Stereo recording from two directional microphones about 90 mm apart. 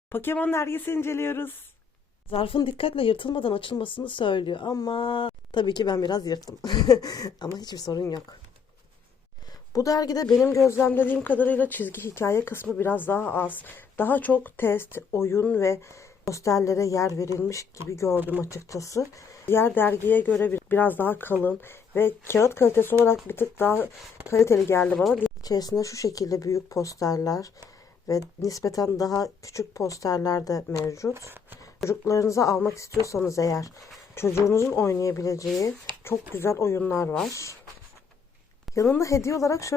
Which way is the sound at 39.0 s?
35° left (ahead or behind).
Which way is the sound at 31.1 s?
25° right (ahead or behind).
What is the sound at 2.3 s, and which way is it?
Speech, 90° left.